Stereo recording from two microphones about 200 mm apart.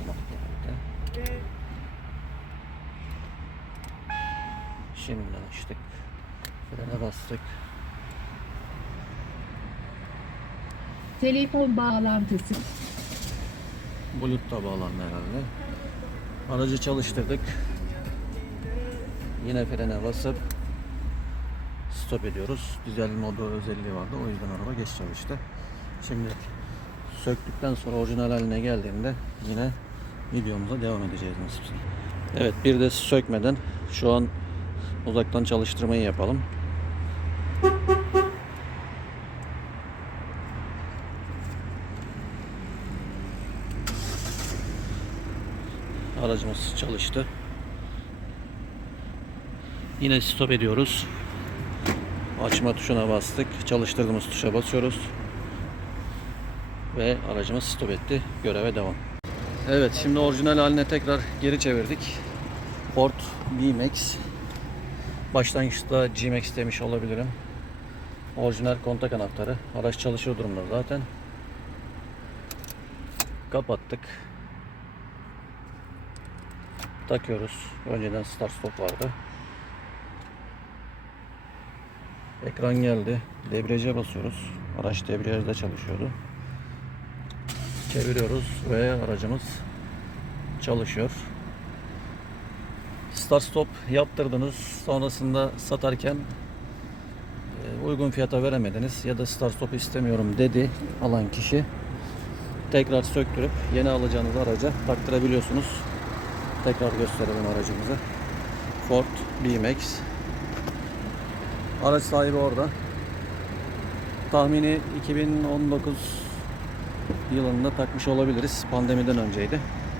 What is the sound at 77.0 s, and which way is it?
Speech, 5° left (ahead or behind).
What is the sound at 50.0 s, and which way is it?
Speech, 10° right (ahead or behind).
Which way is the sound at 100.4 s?
5° right (ahead or behind).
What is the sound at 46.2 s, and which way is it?
Vehicle, 5° right (ahead or behind).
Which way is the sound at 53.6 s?
30° left (ahead or behind).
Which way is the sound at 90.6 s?
10° left (ahead or behind).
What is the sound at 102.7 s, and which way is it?
Speech, centre (ahead or behind).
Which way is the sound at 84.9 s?
40° left (ahead or behind).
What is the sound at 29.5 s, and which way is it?
Speech, 30° left (ahead or behind).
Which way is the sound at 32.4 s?
Centre (ahead or behind).